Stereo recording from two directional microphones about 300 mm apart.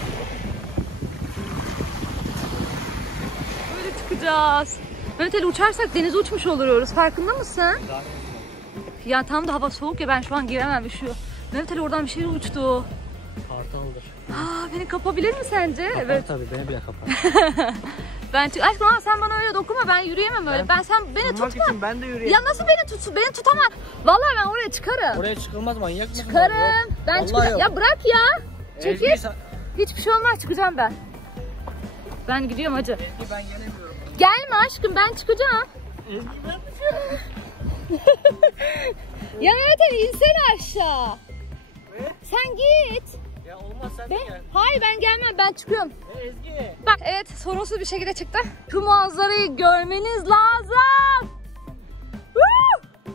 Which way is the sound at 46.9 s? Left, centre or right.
Centre.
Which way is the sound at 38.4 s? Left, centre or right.
Left.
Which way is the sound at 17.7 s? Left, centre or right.
Centre.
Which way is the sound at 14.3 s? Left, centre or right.
Centre.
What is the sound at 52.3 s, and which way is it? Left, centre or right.
Music, centre.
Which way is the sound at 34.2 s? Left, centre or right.
Centre.